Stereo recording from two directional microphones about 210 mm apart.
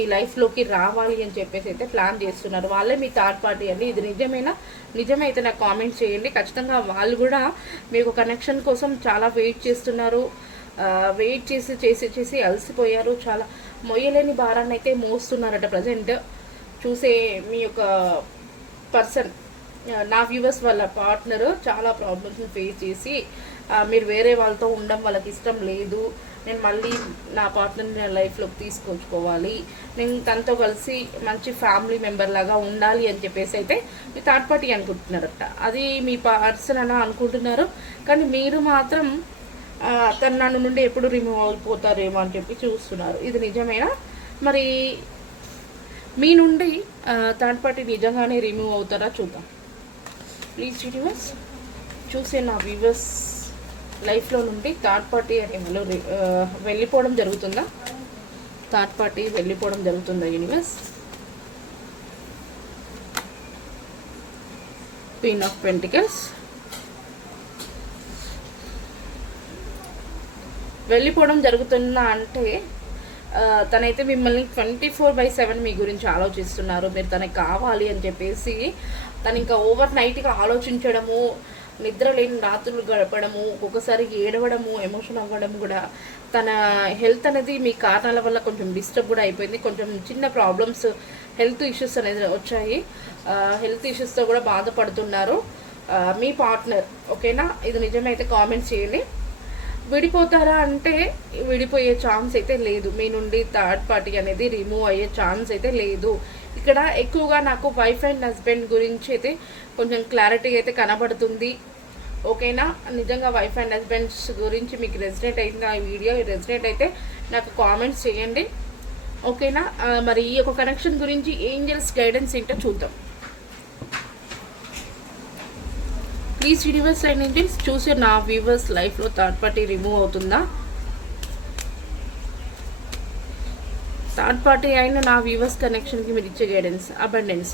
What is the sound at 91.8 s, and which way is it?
A woman's voice, 50° right (ahead or behind).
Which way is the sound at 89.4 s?
50° right (ahead or behind).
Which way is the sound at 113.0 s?
50° right (ahead or behind).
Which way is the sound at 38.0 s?
55° right (ahead or behind).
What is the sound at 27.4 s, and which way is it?
A woman's voice, 50° right (ahead or behind).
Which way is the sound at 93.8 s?
50° right (ahead or behind).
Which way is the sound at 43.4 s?
55° right (ahead or behind).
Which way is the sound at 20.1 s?
50° right (ahead or behind).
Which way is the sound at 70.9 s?
50° right (ahead or behind).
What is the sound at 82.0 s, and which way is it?
Speech, 55° right (ahead or behind).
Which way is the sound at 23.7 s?
50° right (ahead or behind).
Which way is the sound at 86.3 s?
50° right (ahead or behind).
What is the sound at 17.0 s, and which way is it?
A woman's voice, 50° right (ahead or behind).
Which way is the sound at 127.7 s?
55° right (ahead or behind).